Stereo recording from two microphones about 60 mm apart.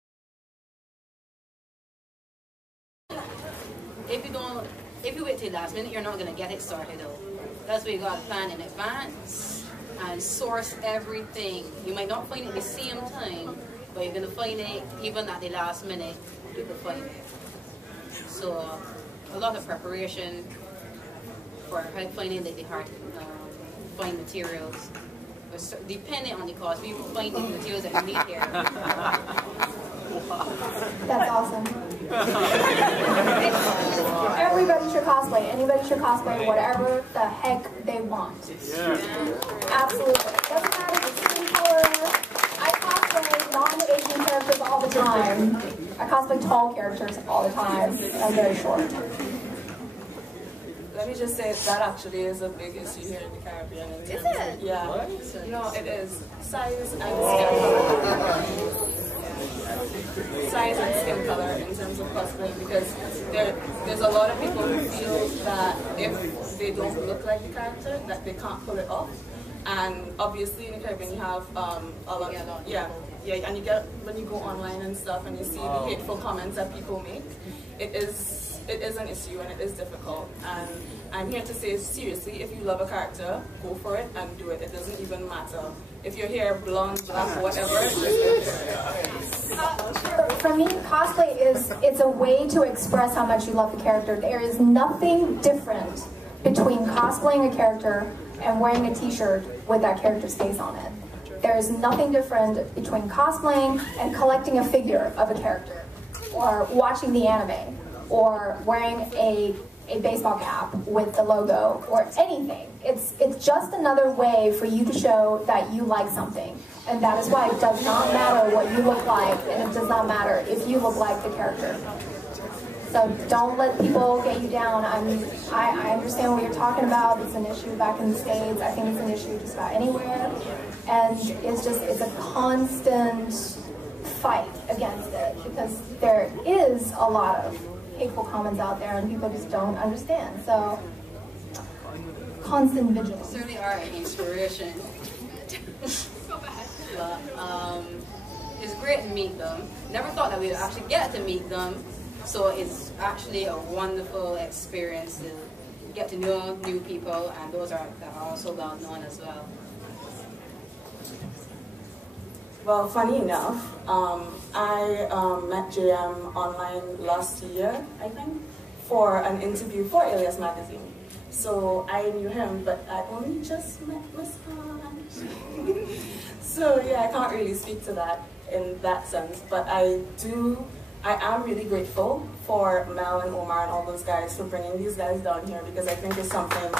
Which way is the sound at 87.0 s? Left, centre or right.
Left.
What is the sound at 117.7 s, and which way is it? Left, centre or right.
Speech, left.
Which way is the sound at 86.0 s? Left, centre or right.
Centre.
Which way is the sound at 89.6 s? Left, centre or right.
Centre.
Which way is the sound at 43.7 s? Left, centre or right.
Left.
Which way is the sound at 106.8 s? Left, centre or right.
Centre.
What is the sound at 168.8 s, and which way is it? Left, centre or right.
A woman's voice, centre.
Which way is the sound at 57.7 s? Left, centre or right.
Left.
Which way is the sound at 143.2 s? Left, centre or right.
Centre.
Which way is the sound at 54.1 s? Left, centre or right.
Centre.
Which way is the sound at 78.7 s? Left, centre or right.
Centre.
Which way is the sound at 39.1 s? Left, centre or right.
Left.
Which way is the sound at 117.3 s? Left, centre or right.
Left.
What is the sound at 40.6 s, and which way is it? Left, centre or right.
Applause, left.